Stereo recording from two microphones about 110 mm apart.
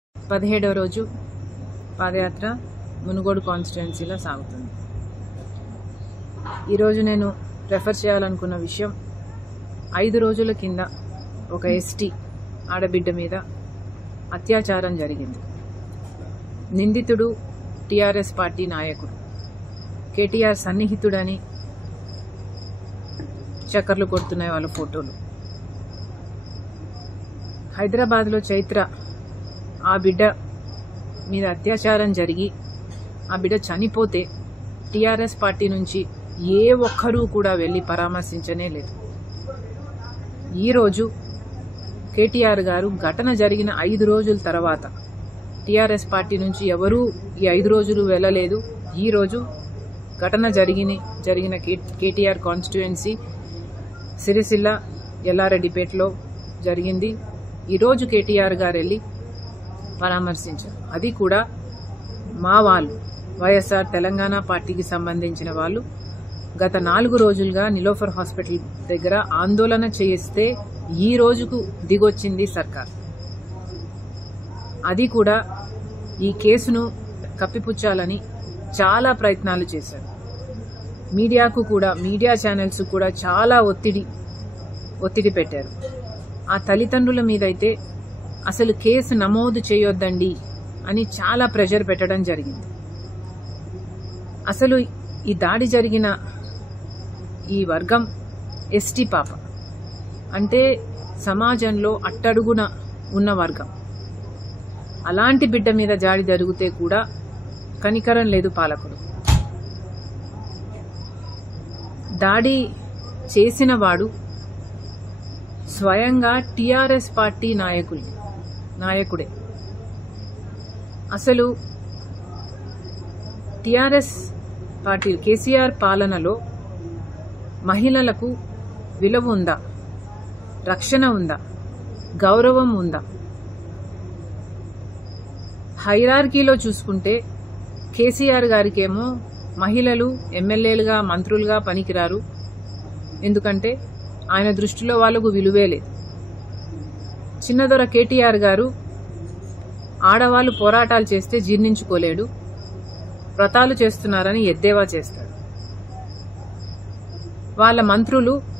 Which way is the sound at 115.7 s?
20° left (ahead or behind).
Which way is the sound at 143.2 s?
20° left (ahead or behind).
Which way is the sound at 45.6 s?
25° left (ahead or behind).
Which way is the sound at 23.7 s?
20° left (ahead or behind).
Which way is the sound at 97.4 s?
20° left (ahead or behind).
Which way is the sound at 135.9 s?
20° left (ahead or behind).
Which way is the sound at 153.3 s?
20° left (ahead or behind).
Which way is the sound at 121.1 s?
25° left (ahead or behind).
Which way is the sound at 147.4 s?
20° left (ahead or behind).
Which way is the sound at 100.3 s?
25° left (ahead or behind).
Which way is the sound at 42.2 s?
25° left (ahead or behind).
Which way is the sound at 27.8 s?
25° left (ahead or behind).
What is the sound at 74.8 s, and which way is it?
Speech, 20° left (ahead or behind).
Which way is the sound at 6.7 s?
25° left (ahead or behind).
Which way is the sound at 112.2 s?
20° left (ahead or behind).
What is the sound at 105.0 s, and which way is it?
Speech, 20° left (ahead or behind).